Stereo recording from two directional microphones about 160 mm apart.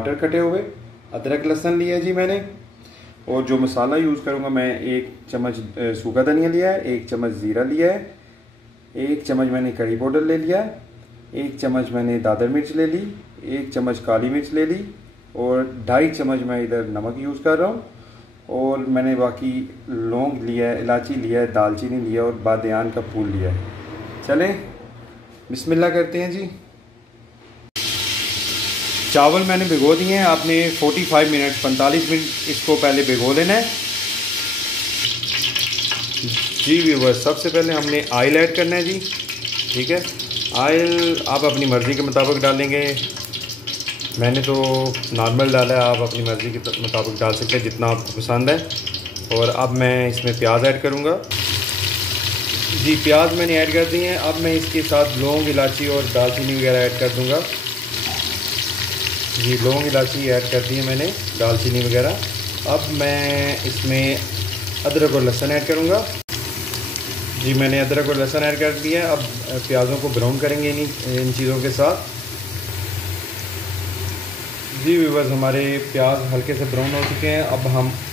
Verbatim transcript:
टमाटर कटे हुए, अदरक लहसुन लिया जी मैंने, और जो मसाला यूज़ करूँगा मैं एक चम्मच सूखा धनिया लिया है, एक चम्मच ज़ीरा लिया है, एक चम्मच मैंने करी पाउडर ले लिया, एक चम्मच मैंने दादर मिर्च ले ली, एक चम्मच काली मिर्च ले ली, और ढाई चम्मच मैं इधर नमक यूज़ कर रहा हूँ। और मैंने बाकी लौंग लिया है, इलायची लिया है, दालचीनी लिया और बादियान का फूल लिया है। चलें बिस्मिल्लाह करते हैं जी। चावल मैंने भिगो दिए हैं, आपने पैंतालीस मिनट पैंतालीस मिनट इसको पहले भिगो लेना है जी व्यूअर्स। सबसे पहले हमने ऑयल ऐड करना है जी, ठीक है। ऑयल आप अपनी मर्ज़ी के मुताबिक डालेंगे, मैंने तो नॉर्मल डाला है, आप अपनी मर्ज़ी के मुताबिक डाल सकते हैं जितना आपको पसंद है। और अब मैं इसमें प्याज ऐड करूँगा जी। प्याज मैंने ऐड कर दिए हैं। अब मैं इसके साथ लौंग, इलायची और दालचीनी वगैरह ऐड कर दूँगा जी। लौंग इलायची ऐड कर दी है मैंने, दालचीनी वगैरह। अब मैं इसमें अदरक और लहसुन ऐड करूँगा जी। मैंने अदरक और लहसुन ऐड कर दिया है। अब प्याज़ों को ब्राउन करेंगे इन इन चीज़ों के साथ जी व्यूअर्स। हमारे प्याज हल्के से ब्राउन हो चुके हैं। अब हम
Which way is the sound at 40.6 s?
5° left (ahead or behind).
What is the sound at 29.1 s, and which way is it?
Speech, 5° left (ahead or behind).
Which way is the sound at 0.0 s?
10° right (ahead or behind).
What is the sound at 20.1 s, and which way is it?
Speech, 10° right (ahead or behind).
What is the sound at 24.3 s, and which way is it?
Speech, 10° right (ahead or behind).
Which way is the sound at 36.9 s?
Centre (ahead or behind).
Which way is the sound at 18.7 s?
15° right (ahead or behind).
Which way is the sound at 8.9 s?
15° right (ahead or behind).